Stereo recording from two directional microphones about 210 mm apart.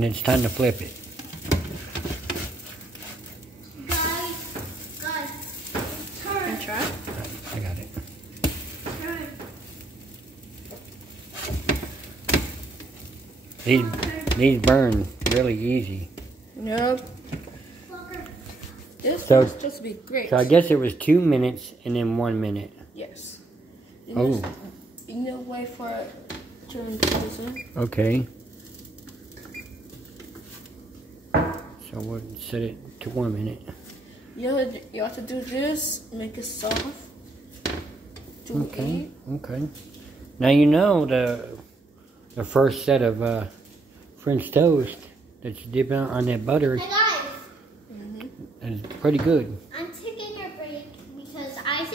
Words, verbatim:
It's time to flip it. Guys, guys, turn. Try. I got it. Turn. These these burn really easy. Yep. This so, was supposed to be great. So I guess it was two minutes and then one minute. Yes. And oh. You know, wait for it to turn closer. Okay. So we'll set it to one minute. You have to, you have to do this, make it soft. To okay. Eat. Okay. Now you know the the first set of uh, French toast that you dip out on that butter. Hey guys. Mm-hmm. Is pretty good. I'm taking your break because I.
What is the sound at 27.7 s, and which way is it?
Speech, 10° left (ahead or behind).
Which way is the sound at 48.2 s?
Centre (ahead or behind).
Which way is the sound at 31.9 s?
Centre (ahead or behind).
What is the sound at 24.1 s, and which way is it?
Speech, centre (ahead or behind).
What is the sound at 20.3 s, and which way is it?
Speech, 5° left (ahead or behind).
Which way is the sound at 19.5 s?
45° left (ahead or behind).